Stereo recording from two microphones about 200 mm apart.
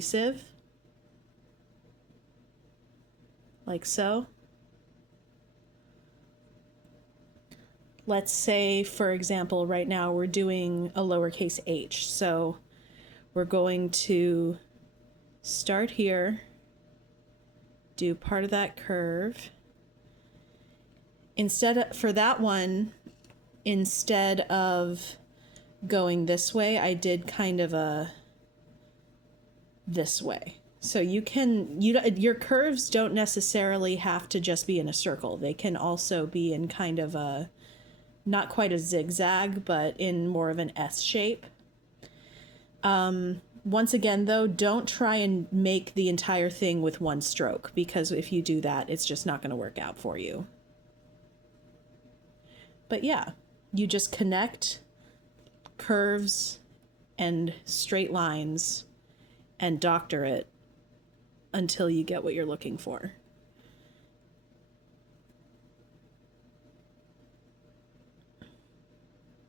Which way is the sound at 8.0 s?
30° right (ahead or behind).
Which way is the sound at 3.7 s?
35° right (ahead or behind).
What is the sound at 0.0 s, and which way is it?
A woman's voice, 35° right (ahead or behind).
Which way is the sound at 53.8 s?
25° right (ahead or behind).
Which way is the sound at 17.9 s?
35° right (ahead or behind).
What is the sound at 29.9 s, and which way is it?
A woman's voice, 25° right (ahead or behind).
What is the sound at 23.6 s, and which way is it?
A woman's voice, 35° right (ahead or behind).